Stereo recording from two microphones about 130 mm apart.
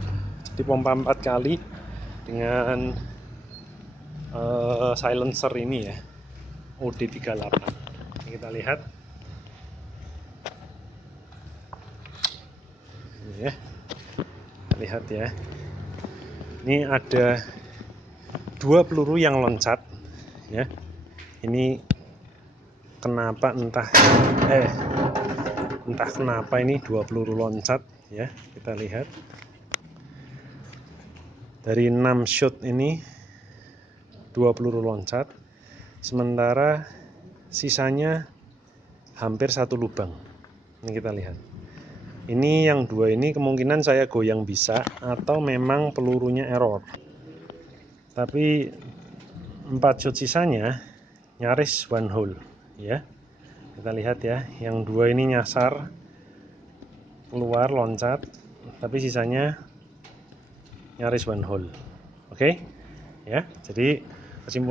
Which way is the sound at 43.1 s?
15° right (ahead or behind).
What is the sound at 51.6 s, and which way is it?
Speech, 10° right (ahead or behind).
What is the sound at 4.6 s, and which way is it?
Speech, 5° left (ahead or behind).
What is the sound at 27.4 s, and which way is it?
Speech, 15° right (ahead or behind).